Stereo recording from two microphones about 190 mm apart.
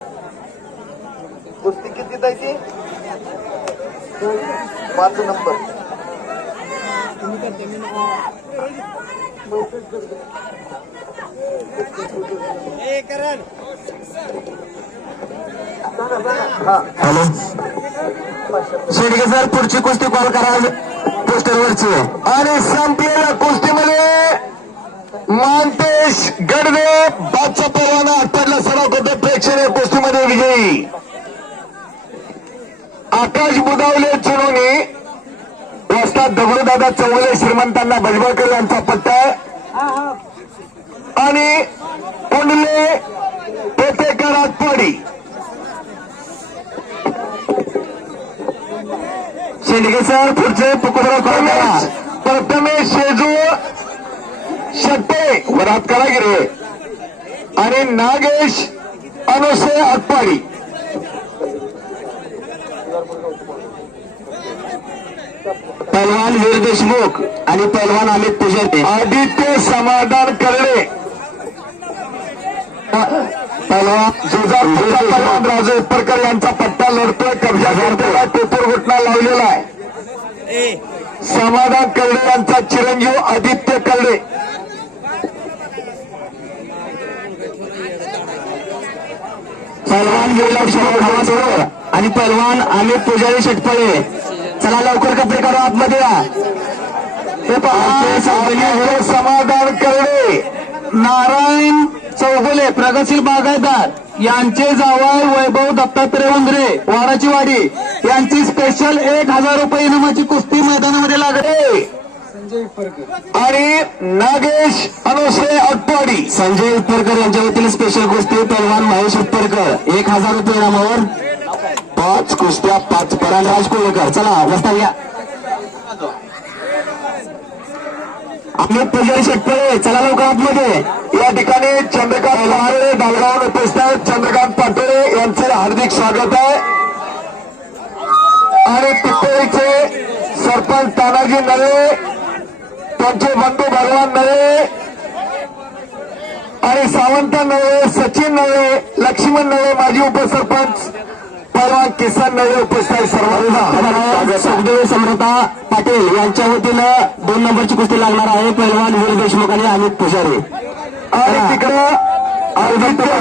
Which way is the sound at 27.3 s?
20° right (ahead or behind).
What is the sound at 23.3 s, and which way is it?
Guitar, 15° left (ahead or behind).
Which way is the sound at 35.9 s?
5° left (ahead or behind).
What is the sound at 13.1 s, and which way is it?
A man's voice, 35° right (ahead or behind).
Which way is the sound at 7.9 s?
10° right (ahead or behind).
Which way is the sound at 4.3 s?
15° left (ahead or behind).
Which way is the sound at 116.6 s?
Centre (ahead or behind).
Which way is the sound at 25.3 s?
20° left (ahead or behind).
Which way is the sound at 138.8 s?
Centre (ahead or behind).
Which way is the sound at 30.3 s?
15° right (ahead or behind).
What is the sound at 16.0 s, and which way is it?
A man's voice, 20° left (ahead or behind).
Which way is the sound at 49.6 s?
10° left (ahead or behind).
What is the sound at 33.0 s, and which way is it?
Speech, centre (ahead or behind).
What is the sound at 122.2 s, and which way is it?
Speech, 5° left (ahead or behind).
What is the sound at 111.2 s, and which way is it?
A man's voice, 5° left (ahead or behind).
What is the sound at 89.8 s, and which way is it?
Speech, 5° left (ahead or behind).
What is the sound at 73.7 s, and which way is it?
Speech, 15° right (ahead or behind).